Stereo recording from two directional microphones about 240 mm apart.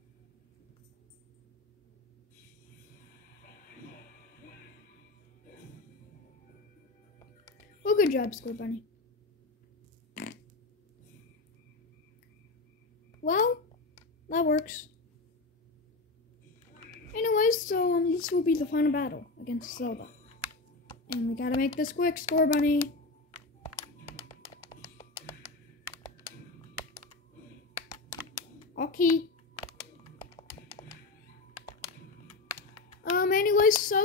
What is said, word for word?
Oh, good job, Squirt Bunny. Well, that works. Anyways, so um, this will be the final battle against Zelda. And we gotta make this quick, Squirt Bunny. Okay. Um, anyways, so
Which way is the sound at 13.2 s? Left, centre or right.
Left.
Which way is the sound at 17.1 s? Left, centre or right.
Left.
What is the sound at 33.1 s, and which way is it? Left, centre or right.
Speech, left.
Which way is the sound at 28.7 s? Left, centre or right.
Left.